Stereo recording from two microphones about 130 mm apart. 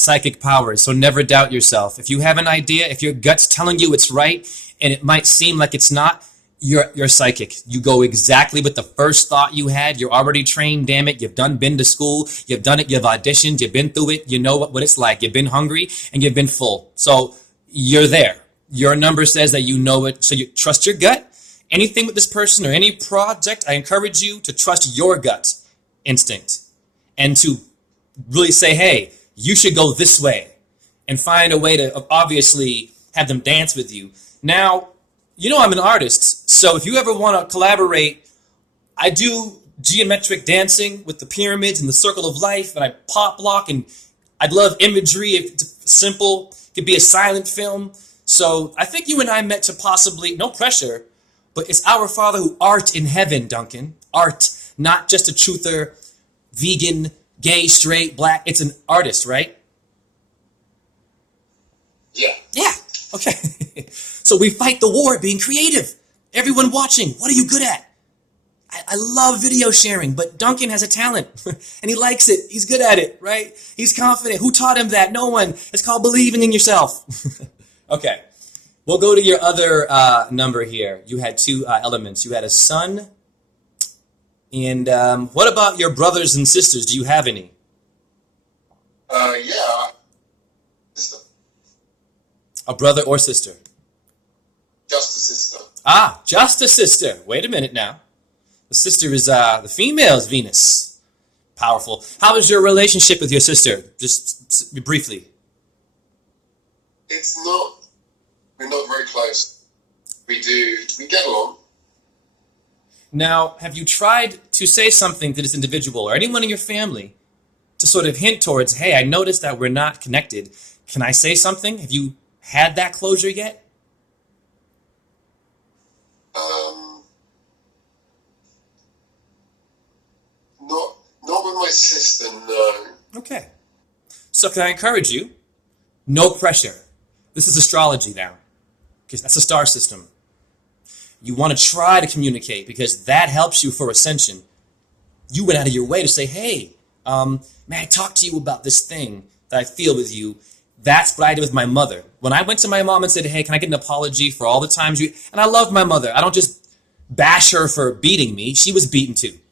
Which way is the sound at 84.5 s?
5° left (ahead or behind).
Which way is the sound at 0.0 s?
5° left (ahead or behind).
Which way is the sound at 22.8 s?
5° left (ahead or behind).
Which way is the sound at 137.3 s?
10° left (ahead or behind).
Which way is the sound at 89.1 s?
40° right (ahead or behind).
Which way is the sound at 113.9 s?
10° left (ahead or behind).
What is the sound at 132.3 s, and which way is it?
Speech, 40° right (ahead or behind).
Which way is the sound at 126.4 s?
40° right (ahead or behind).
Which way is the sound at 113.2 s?
10° left (ahead or behind).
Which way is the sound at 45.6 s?
5° left (ahead or behind).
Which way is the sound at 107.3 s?
35° right (ahead or behind).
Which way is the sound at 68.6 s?
Centre (ahead or behind).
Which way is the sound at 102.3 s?
15° left (ahead or behind).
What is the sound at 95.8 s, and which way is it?
Speech, 10° left (ahead or behind).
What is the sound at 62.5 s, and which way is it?
Dog, centre (ahead or behind).